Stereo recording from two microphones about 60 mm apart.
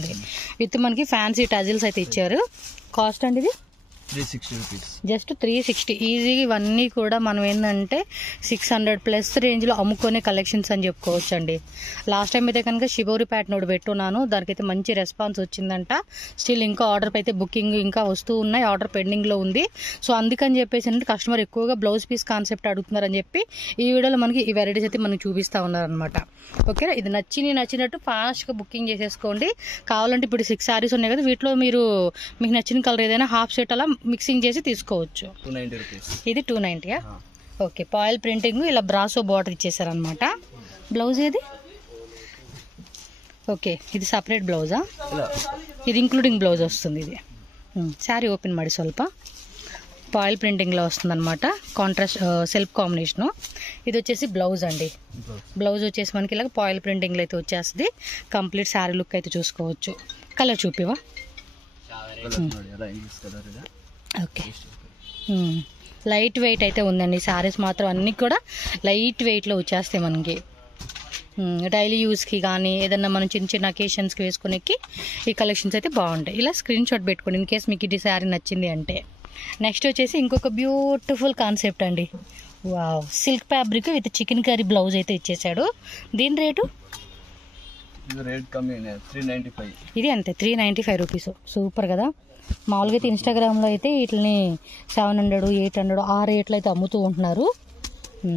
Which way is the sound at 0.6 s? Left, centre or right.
Right.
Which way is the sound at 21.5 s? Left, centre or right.
Right.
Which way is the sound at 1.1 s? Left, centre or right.
Right.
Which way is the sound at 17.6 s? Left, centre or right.
Right.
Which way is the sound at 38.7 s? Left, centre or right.
Right.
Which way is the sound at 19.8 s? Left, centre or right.
Right.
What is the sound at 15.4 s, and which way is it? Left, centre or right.
Speech, right.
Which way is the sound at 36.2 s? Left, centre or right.
Right.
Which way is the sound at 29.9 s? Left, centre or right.
Right.